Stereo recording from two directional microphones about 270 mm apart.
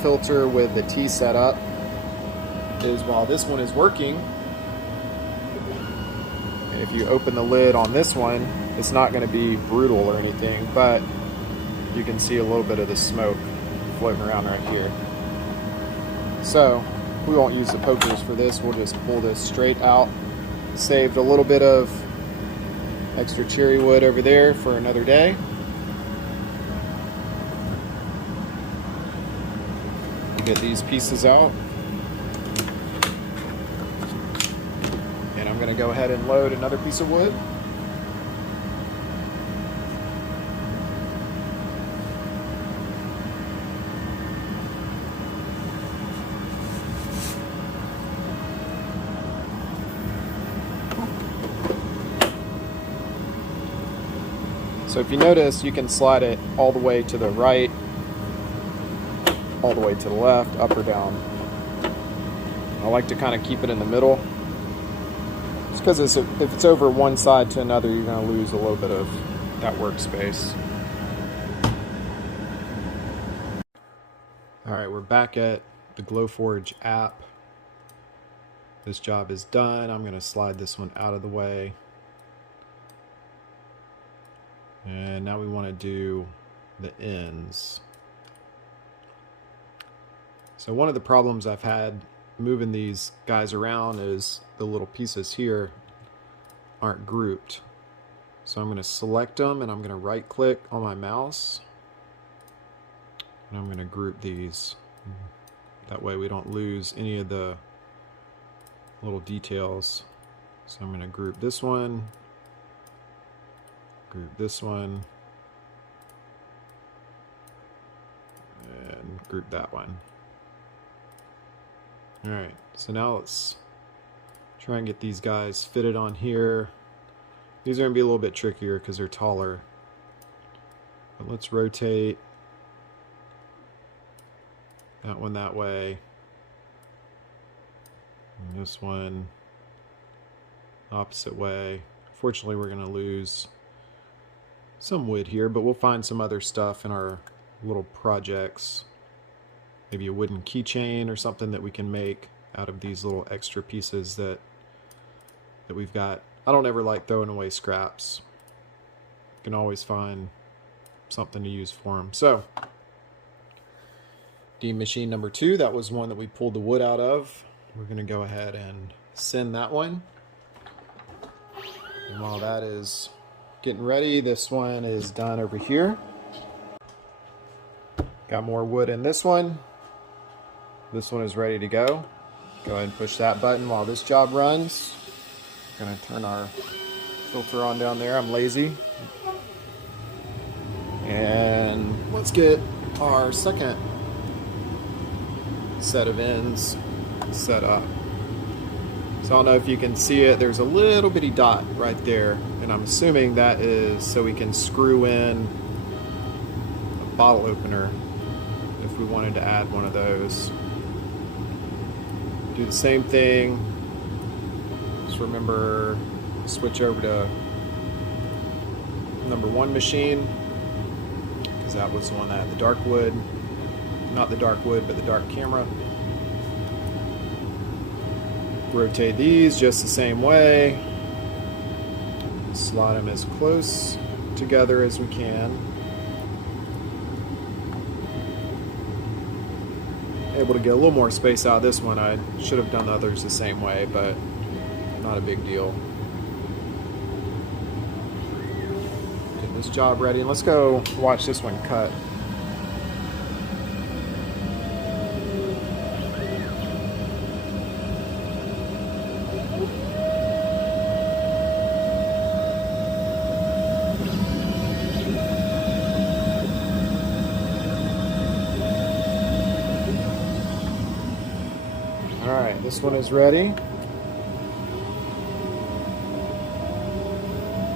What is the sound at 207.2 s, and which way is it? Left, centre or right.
Speech, right.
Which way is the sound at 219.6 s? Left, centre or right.
Right.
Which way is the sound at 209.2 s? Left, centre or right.
Right.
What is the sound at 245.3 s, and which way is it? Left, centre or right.
Speech, right.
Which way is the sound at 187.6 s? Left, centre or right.
Centre.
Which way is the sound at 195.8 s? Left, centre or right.
Centre.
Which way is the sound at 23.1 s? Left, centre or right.
Centre.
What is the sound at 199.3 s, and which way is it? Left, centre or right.
Speech, right.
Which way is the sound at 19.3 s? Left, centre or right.
Centre.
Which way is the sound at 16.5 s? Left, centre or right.
Centre.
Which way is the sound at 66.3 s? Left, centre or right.
Centre.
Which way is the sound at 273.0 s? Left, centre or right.
Centre.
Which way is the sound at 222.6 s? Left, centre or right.
Right.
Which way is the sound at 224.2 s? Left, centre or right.
Right.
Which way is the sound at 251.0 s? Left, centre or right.
Centre.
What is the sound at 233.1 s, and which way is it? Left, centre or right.
Speech, right.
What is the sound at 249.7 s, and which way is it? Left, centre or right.
Speech, centre.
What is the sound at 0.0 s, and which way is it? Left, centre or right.
Speech, centre.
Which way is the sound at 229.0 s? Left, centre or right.
Right.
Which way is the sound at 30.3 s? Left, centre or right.
Right.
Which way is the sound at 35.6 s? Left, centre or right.
Right.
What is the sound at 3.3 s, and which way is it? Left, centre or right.
Speech, centre.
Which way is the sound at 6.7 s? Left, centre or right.
Centre.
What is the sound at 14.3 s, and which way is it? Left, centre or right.
Speech, centre.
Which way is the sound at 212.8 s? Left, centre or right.
Right.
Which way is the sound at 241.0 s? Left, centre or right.
Right.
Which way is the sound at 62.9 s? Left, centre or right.
Centre.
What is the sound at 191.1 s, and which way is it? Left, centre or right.
Speech, centre.